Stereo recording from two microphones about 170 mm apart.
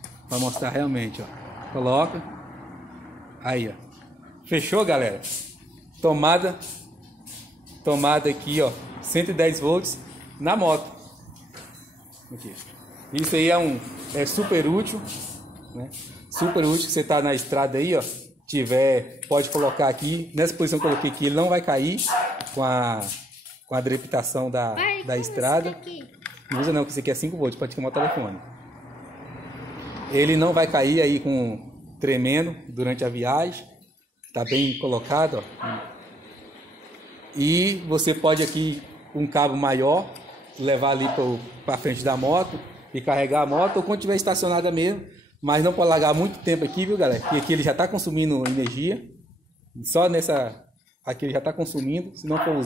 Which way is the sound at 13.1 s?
10° right (ahead or behind).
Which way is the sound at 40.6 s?
30° right (ahead or behind).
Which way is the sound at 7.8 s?
10° right (ahead or behind).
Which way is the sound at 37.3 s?
20° right (ahead or behind).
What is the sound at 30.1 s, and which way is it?
A man's voice, 15° right (ahead or behind).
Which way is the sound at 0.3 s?
10° right (ahead or behind).